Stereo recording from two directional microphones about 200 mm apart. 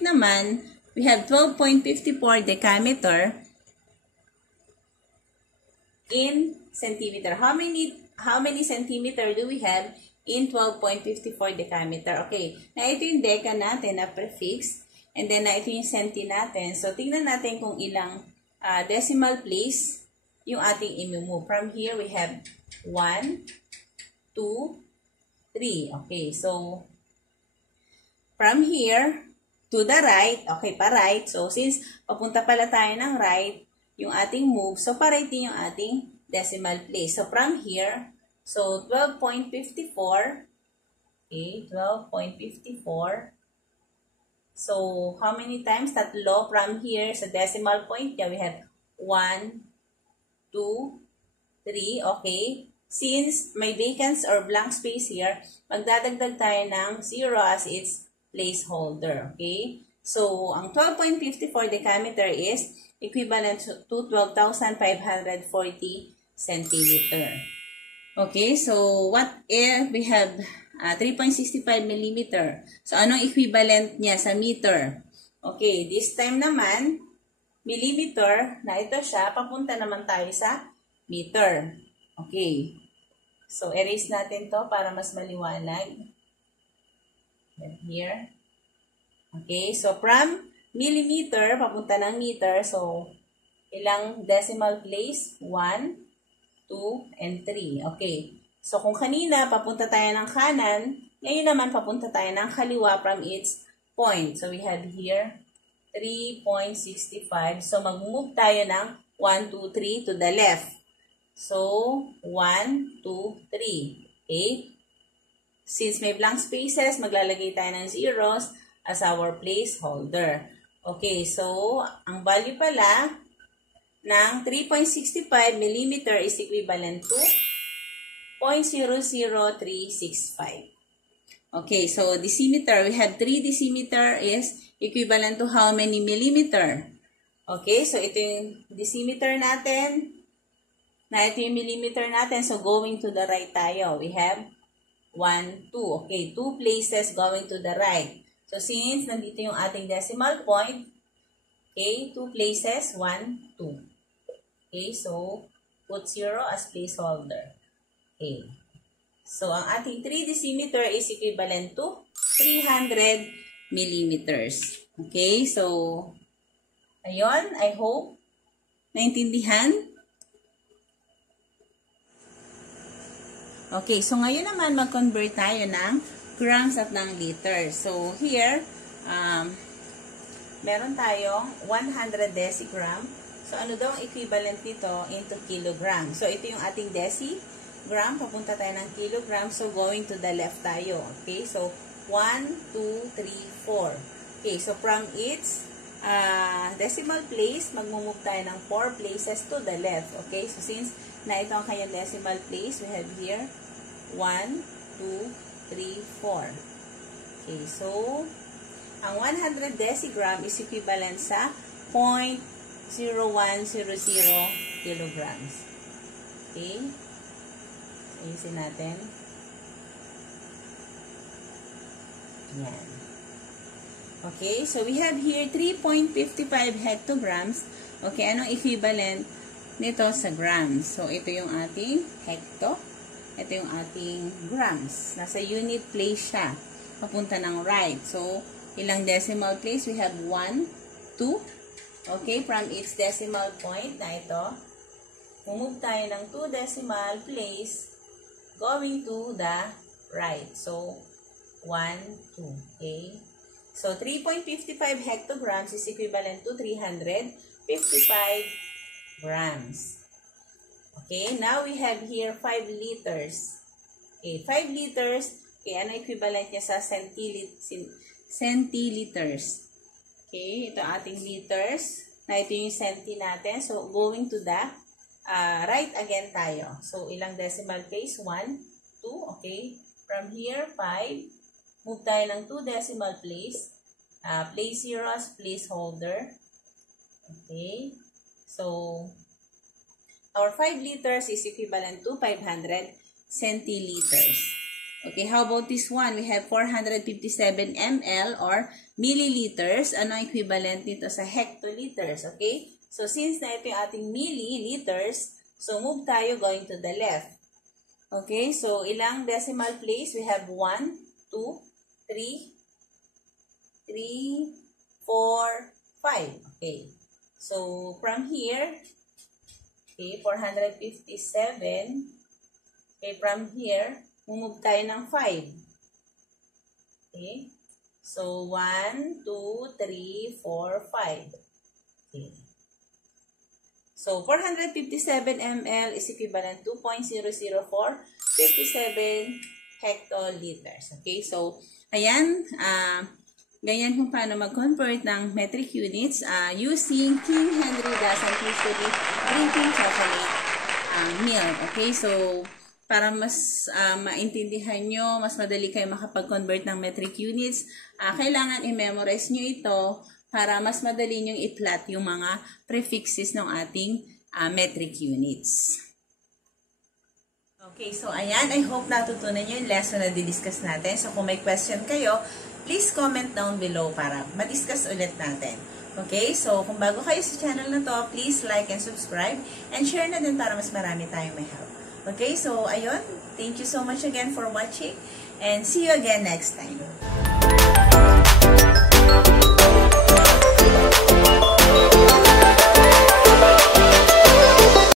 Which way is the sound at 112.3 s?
35° left (ahead or behind).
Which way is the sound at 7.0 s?
45° left (ahead or behind).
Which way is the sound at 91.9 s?
35° left (ahead or behind).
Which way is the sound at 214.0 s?
Centre (ahead or behind).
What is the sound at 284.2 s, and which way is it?
A woman's voice, 20° left (ahead or behind).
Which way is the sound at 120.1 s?
35° left (ahead or behind).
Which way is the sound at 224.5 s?
50° left (ahead or behind).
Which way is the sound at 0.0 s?
60° left (ahead or behind).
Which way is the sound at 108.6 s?
30° left (ahead or behind).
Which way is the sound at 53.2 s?
35° left (ahead or behind).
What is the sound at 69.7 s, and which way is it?
A woman's voice, 55° left (ahead or behind).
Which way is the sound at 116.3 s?
35° left (ahead or behind).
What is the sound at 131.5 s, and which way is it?
A woman's voice, 55° left (ahead or behind).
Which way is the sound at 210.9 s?
45° left (ahead or behind).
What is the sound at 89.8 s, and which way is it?
A woman's voice, 40° left (ahead or behind).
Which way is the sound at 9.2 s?
45° left (ahead or behind).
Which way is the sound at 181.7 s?
15° left (ahead or behind).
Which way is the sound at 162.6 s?
40° left (ahead or behind).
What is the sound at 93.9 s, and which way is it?
A woman's voice, 15° left (ahead or behind).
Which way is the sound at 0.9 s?
55° left (ahead or behind).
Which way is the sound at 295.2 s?
50° left (ahead or behind).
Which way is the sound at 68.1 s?
55° left (ahead or behind).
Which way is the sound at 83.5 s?
35° left (ahead or behind).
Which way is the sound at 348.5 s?
Centre (ahead or behind).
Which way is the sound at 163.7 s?
55° left (ahead or behind).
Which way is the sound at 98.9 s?
35° left (ahead or behind).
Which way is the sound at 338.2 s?
Centre (ahead or behind).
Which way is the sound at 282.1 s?
15° left (ahead or behind).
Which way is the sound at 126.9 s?
Centre (ahead or behind).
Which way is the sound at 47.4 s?
35° left (ahead or behind).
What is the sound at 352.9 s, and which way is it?
A woman's voice, 50° left (ahead or behind).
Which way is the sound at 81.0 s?
35° left (ahead or behind).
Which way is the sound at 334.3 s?
45° left (ahead or behind).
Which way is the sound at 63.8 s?
40° left (ahead or behind).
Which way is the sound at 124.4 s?
45° left (ahead or behind).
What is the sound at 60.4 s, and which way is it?
A woman's voice, 45° left (ahead or behind).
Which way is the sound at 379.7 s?
Centre (ahead or behind).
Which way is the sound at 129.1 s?
45° left (ahead or behind).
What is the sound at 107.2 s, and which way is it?
A woman's voice, 15° left (ahead or behind).